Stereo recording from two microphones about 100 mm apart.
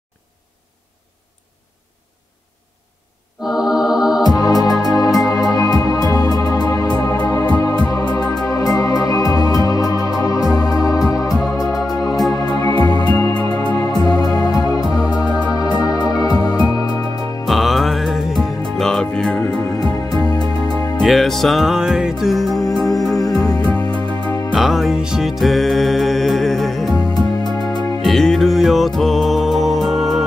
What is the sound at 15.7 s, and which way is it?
Music, 40° left (ahead or behind).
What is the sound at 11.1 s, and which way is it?
Organ, 35° left (ahead or behind).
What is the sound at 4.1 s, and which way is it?
Music, 40° left (ahead or behind).